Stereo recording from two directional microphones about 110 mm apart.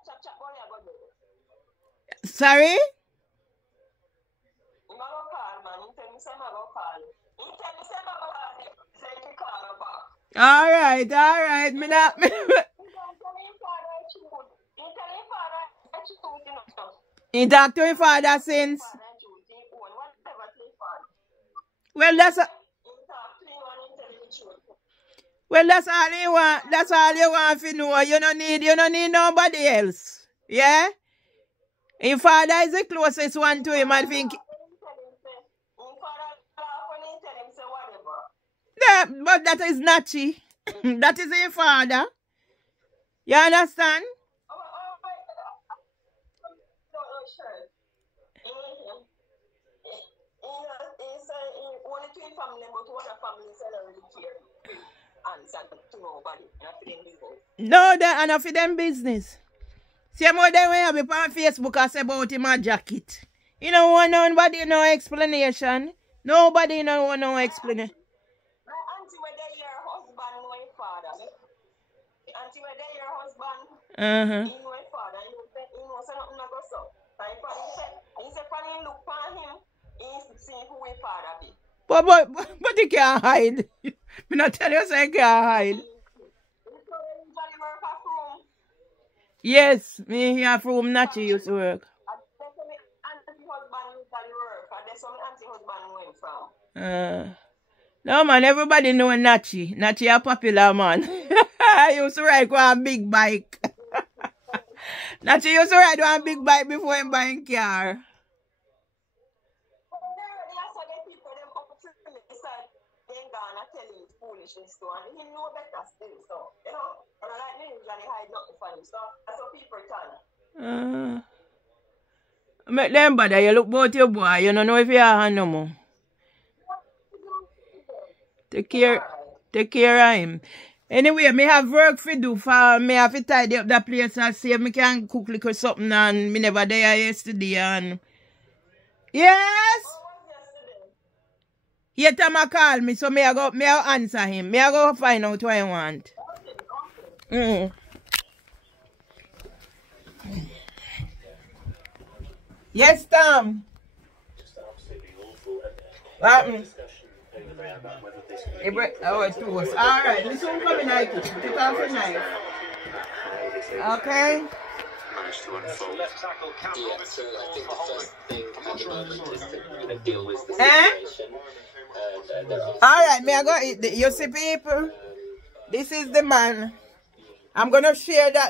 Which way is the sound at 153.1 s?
65° right (ahead or behind).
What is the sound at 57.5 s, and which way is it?
A man's voice, centre (ahead or behind).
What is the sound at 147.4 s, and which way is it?
Speech, 40° right (ahead or behind).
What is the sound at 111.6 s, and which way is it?
A woman's voice, 30° left (ahead or behind).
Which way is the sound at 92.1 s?
25° left (ahead or behind).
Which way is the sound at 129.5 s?
5° right (ahead or behind).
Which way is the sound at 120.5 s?
10° right (ahead or behind).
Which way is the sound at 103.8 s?
Centre (ahead or behind).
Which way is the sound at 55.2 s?
30° left (ahead or behind).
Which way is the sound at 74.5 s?
30° left (ahead or behind).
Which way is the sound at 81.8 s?
5° right (ahead or behind).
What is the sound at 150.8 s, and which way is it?
Whispering, 35° right (ahead or behind).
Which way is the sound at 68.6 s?
30° left (ahead or behind).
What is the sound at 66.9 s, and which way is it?
A woman's voice, 5° right (ahead or behind).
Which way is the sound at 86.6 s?
30° left (ahead or behind).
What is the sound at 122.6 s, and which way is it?
Speech, 10° right (ahead or behind).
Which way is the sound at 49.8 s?
30° left (ahead or behind).